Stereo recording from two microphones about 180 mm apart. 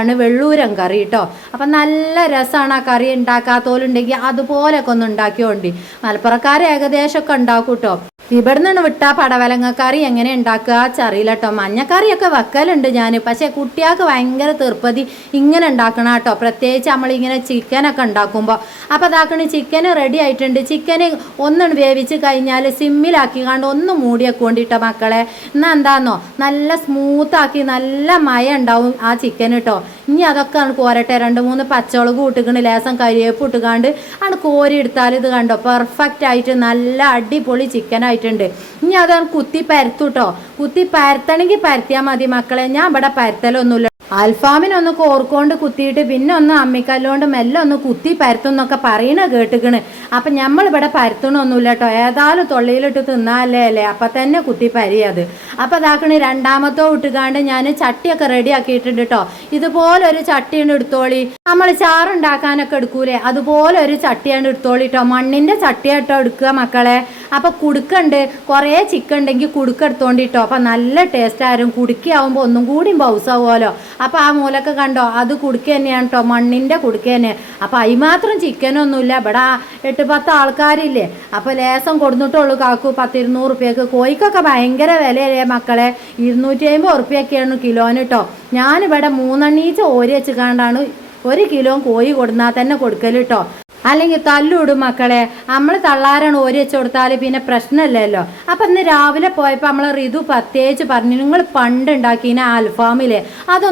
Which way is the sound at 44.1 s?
15° right (ahead or behind).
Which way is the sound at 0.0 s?
5° right (ahead or behind).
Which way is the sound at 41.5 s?
10° right (ahead or behind).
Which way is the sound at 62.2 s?
10° right (ahead or behind).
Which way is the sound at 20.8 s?
5° right (ahead or behind).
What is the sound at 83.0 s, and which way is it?
A woman's voice, 10° right (ahead or behind).